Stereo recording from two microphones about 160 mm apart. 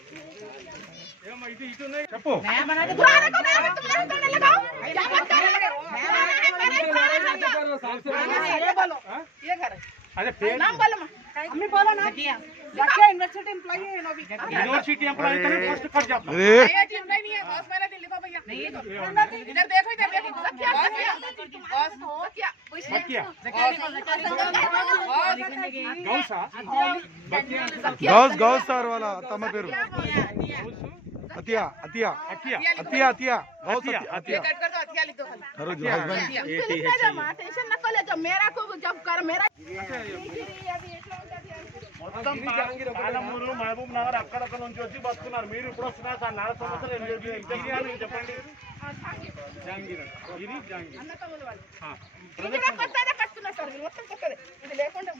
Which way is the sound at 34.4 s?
90° left.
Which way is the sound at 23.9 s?
25° left (ahead or behind).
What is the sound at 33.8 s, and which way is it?
A man's voice, 5° left (ahead or behind).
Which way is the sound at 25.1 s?
35° left (ahead or behind).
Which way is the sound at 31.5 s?
5° right (ahead or behind).